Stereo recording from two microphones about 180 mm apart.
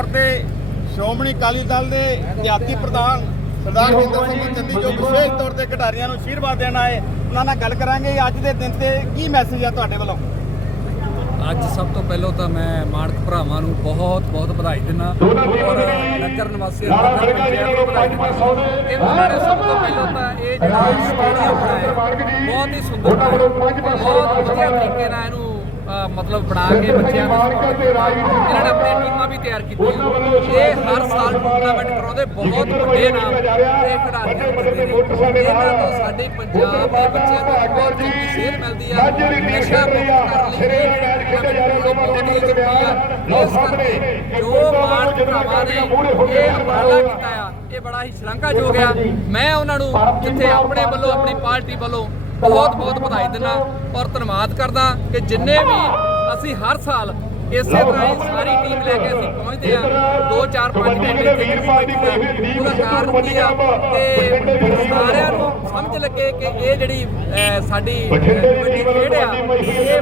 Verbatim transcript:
ਤੇ ਸ਼੍ਰੋਮਣੀ ਅਕਾਲੀ ਦਲ ਦੇ ਦਿਹਾਤੀ ਪ੍ਰਧਾਨ ਸਰਦਾਰ ਜਿੰਦਰ ਸਿੰਘ ਚੰਦੀ ਜੋ ਵਿਸ਼ੇਸ਼ ਤੌਰ ਤੇ ਖਿਡਾਰੀਆਂ ਨੂੰ ਅਸ਼ੀਰਵਾਦ ਦੇਣ ਆਏ, ਉਹਨਾਂ ਨਾਲ ਗੱਲ ਕਰਾਂਗੇ। ਅੱਜ ਦੇ ਦਿਨ ਤੇ ਕੀ ਮੈਸੇਜ ਹੈ ਤੁਹਾਡੇ ਵੱਲੋਂ? ਅੱਜ ਸਭ ਤੋਂ ਪਹਿਲਾਂ ਤਾਂ ਮੈਂ ਮਾਣਕ ਭਰਾਵਾਂ ਨੂੰ ਬਹੁਤ ਬਹੁਤ ਵਧਾਈ ਦਿੰਦਾ ਔਰ ਨਗਰ ਨਿਵਾਸੀਆਂ ਨੂੰ ਵਧਾਈ ਦਿੰਦਾ ਕਿ ਉਹਨਾਂ ਨੇ ਸਭ ਤੋਂ ਪਹਿਲਾਂ ਤਾਂ ਇਹ ਜਿਹੜਾ ਸਟੇਡੀਅਮ ਬਣਾਇਆ ਬਹੁਤ ਹੀ ਸੁੰਦਰ ਬਣਾਇਆ, ਬਹੁਤ ਵਧੀਆ ਤਰੀਕੇ ਨਾਲ ਇਹਨੂੰ ਮਤਲਬ ਬਣਾ ਕੇ ਬੱਚਿਆਂ ਨੂੰ ਇਹਨਾਂ ਨੇ ਆਪਣੀਆਂ ਟੀਮਾਂ ਵੀ ਤਿਆਰ ਕੀਤੀਆਂ। ਇਹ ਹਰ ਸਾਲ ਟੂਰਨਾਮੈਂਟ ਕਰਾਉਂਦੇ, ਬਹੁਤ ਵੱਡੇ ਨਾਮ ਇਹ ਖਿਡਾਰੀਆਂ ਕਰਦੇ ਨੇ। ਇਹਨਾਂ ਤੋਂ ਸਾਡੇ ਪੰਜਾਬ ਦੇ ਬੱਚਿਆਂ ਨੂੰ ਬਹੁਤ ਚੰਗੀ ਸੇਧ ਮਿਲਦੀ ਆ, ਨਸ਼ਾ ਮੁਕਤ ਕਰਨ ਲਈ ਬਹੁਤ ਹੀ ਜ਼ਰੂਰੀ ਆ। ਇਸ ਕਰਕੇ ਜੋ ਮਾਣ ਭਰਾਵਾਂ ਨੇ ਇਹ ਉਪਰਾਲਾ ਕੀਤਾ ਆ, ਇਹ ਬੜਾ ਹੀ ਸ਼ਲਾਘਾਯੋਗ ਆ। ਮੈਂ ਉਹਨਾਂ ਨੂੰ ਜਿੱਥੇ ਆਪਣੇ ਵੱਲੋਂ ਆਪਣੀ ਪਾਰਟੀ ਵੱਲੋਂ ਬਹੁਤ ਬਹੁਤ ਵਧਾਈ ਦਿੰਦਾ ਔਰ ਧੰਨਵਾਦ ਕਰਦਾ ਕਿ ਜਿੰਨੇ ਵੀ ਅਸੀਂ ਹਰ ਸਾਲ ਇਸੇ ਤਰ੍ਹਾਂ ਹੀ ਸਾਰੀ ਟੀਮ ਲੈ ਕੇ ਅਸੀਂ ਪਹੁੰਚਦੇ ਹਾਂ। ਦੋ ਚਾਰ ਪੰਜ ਘੰਟੇ ਉਹਦਾ ਕਾਰਨ ਕੀ ਆ ਕਿ ਸਾਰਿਆਂ ਨੂੰ ਸਮਝ ਲੱਗੇ ਕਿ ਇਹ ਜਿਹੜੀ ਸਾਡੀ ਵੱਡੀ ਖੇਡ ਆ ਇਹ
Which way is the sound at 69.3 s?
45° right (ahead or behind).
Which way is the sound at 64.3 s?
45° right (ahead or behind).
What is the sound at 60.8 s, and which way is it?
Speech, 45° right (ahead or behind).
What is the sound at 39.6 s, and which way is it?
A man's voice, 20° left (ahead or behind).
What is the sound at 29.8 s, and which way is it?
Speech, 35° right (ahead or behind).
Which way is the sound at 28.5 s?
10° right (ahead or behind).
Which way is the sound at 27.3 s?
25° right (ahead or behind).